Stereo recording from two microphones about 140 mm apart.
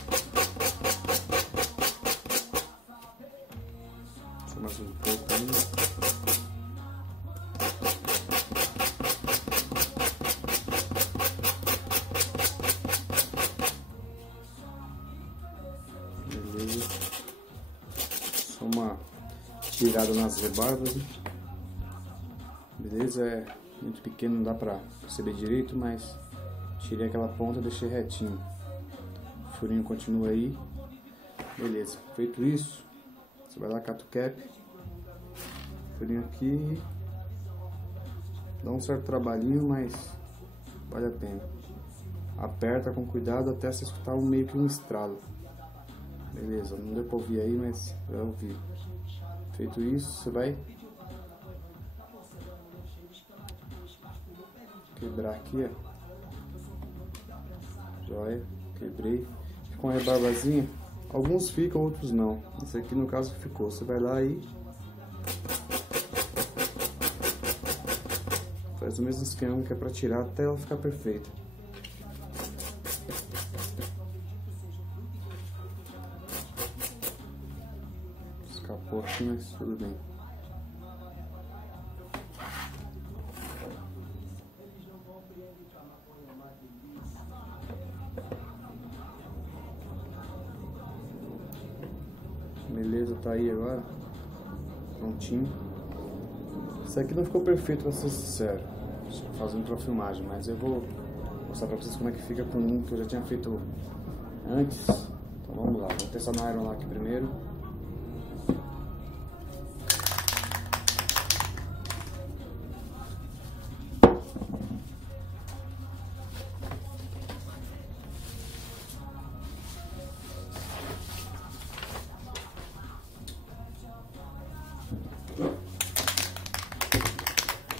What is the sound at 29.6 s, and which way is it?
Speech, 10° left (ahead or behind).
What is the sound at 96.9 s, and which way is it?
Speech, 5° left (ahead or behind).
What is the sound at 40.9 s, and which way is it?
Speech, 10° left (ahead or behind).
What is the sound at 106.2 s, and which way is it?
Speech, 10° left (ahead or behind).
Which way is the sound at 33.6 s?
15° left (ahead or behind).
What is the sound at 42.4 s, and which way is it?
Speech, 5° left (ahead or behind).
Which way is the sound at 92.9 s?
10° left (ahead or behind).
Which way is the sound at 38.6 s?
10° left (ahead or behind).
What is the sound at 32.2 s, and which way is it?
Speech, 10° left (ahead or behind).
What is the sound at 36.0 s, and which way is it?
Speech, 10° left (ahead or behind).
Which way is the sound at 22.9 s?
5° left (ahead or behind).